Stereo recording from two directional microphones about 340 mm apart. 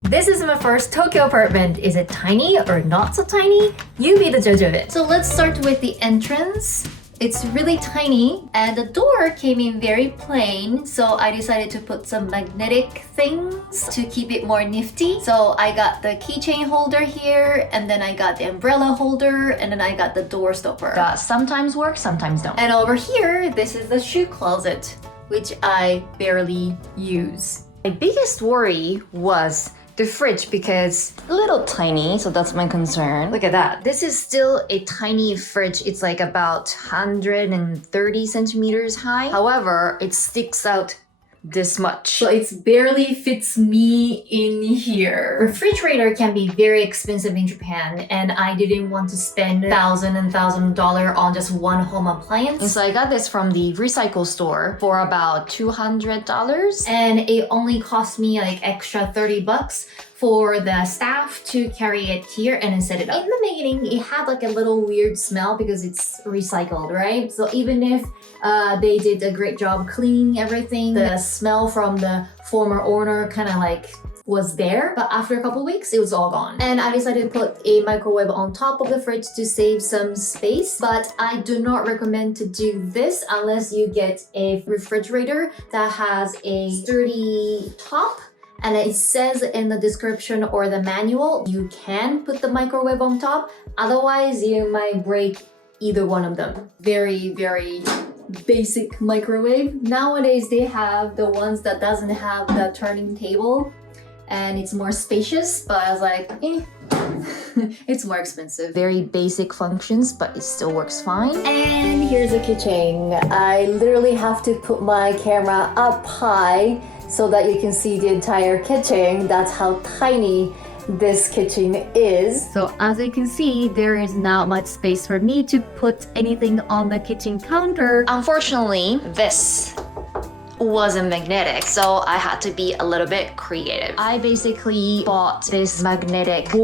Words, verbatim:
This is my first Tokyo apartment. Is it tiny or not so tiny? You be the judge of it. So let's start with the entrance. It's really tiny and the door came in very plain, so I decided to put some magnetic things to keep it more nifty. So I got the keychain holder here, and then I got the umbrella holder, and then I got the door stopper. That sometimes works, sometimes don't. And over here, this is the shoe closet, which I barely use. My biggest worry was the fridge because a little tiny, so that's my concern. Look at that. This is still a tiny fridge. It's like about one hundred thirty centimeters high. However, it sticks out this much. So it barely fits me in here. Refrigerator can be very expensive in Japan, and I didn't want to spend thousand and thousand dollars on just one home appliance. And so I got this from the recycle store for about two hundred dollars. And it only cost me like extra thirty bucks for the staff to carry it here and then set it up. In the beginning, it had like a little weird smell because it's recycled, right? So even if uh, they did a great job cleaning everything, the smell from the former owner kind of like was there, but after a couple weeks, it was all gone. And I decided to put a microwave on top of the fridge to save some space, but I do not recommend to do this unless you get a refrigerator that has a sturdy top. And it says in the description or the manual, you can put the microwave on top. Otherwise, you might break either one of them. Very, very basic microwave. Nowadays, they have the ones that doesn't have the turning table and it's more spacious, but I was like, eh. It's more expensive. Very basic functions, but it still works fine. And here's the kitchen. I literally have to put my camera up high so that you can see the entire kitchen. That's how tiny this kitchen is. So as you can see, there is not much space for me to put anything on the kitchen counter. Unfortunately, this wasn't magnetic, so I had to be a little bit creative. I basically bought this magnetic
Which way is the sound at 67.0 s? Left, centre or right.
Centre.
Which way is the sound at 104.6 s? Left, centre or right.
Centre.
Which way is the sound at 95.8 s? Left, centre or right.
Centre.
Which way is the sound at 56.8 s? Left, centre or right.
Centre.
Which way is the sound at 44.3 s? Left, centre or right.
Centre.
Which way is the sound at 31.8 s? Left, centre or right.
Left.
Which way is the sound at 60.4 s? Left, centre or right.
Centre.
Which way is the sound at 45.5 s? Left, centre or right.
Centre.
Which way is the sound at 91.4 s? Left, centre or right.
Centre.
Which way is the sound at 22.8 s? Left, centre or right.
Centre.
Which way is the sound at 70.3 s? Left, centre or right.
Centre.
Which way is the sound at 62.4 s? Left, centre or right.
Centre.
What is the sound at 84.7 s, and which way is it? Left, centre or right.
A woman's voice, centre.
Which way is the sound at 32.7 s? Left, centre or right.
Centre.